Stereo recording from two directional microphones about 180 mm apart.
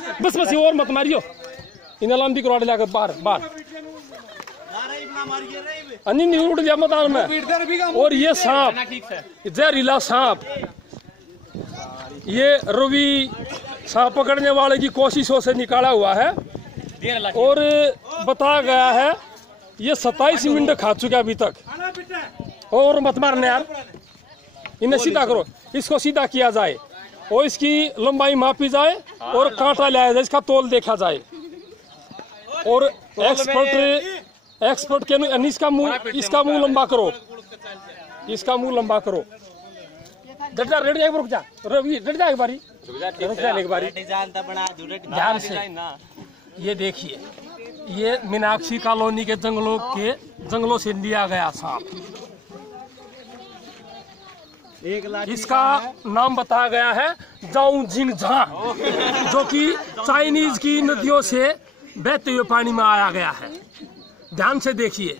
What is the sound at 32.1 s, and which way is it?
Clip-clop, 45° right (ahead or behind).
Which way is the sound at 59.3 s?
15° right (ahead or behind).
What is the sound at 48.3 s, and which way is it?
A man's voice, 10° right (ahead or behind).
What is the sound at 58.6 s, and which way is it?
Speech, 40° right (ahead or behind).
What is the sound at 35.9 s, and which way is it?
A man's voice, 5° left (ahead or behind).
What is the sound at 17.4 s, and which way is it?
Speech, 10° right (ahead or behind).